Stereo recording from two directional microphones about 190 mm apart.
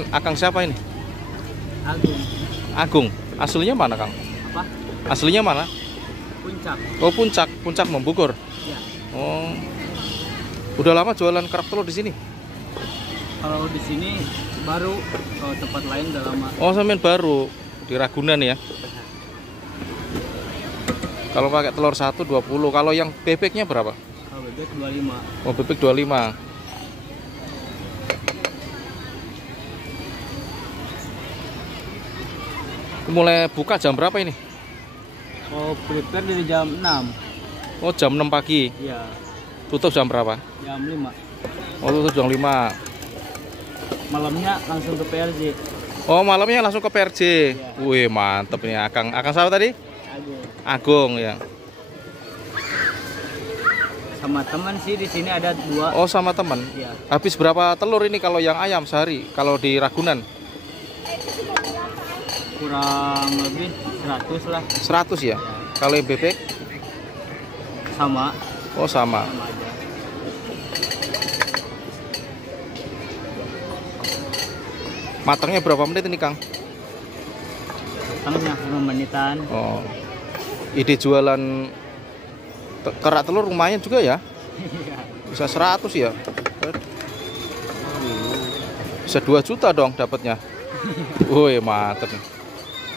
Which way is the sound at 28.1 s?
55° right (ahead or behind).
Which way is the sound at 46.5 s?
Centre (ahead or behind).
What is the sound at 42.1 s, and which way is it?
Speech, 5° left (ahead or behind).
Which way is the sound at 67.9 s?
5° right (ahead or behind).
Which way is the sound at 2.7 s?
Centre (ahead or behind).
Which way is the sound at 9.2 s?
5° left (ahead or behind).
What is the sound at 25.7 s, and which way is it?
Speech, centre (ahead or behind).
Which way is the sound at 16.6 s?
Centre (ahead or behind).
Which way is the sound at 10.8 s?
Centre (ahead or behind).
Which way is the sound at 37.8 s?
Centre (ahead or behind).